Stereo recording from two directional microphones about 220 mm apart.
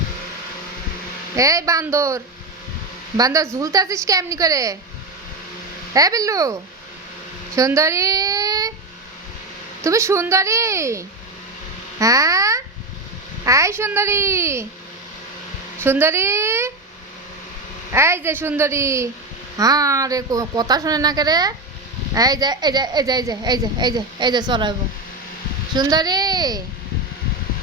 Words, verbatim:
এই বান্দর বান্দর ঝুলতেছিস কেমনি করে? হ্যাঁ বিল্লু সুন্দরী, তুমি সুন্দরী? হ্যাঁ এই সুন্দরী সুন্দরী এই যে সুন্দরী। হ্যাঁ রে কথা শোনে না কে রে? এই যে এই যে এই যে এই যে এই যে এই যে এই যে চড়াইব সুন্দরী।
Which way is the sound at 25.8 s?
20° right (ahead or behind).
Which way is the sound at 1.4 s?
15° right (ahead or behind).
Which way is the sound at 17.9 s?
10° right (ahead or behind).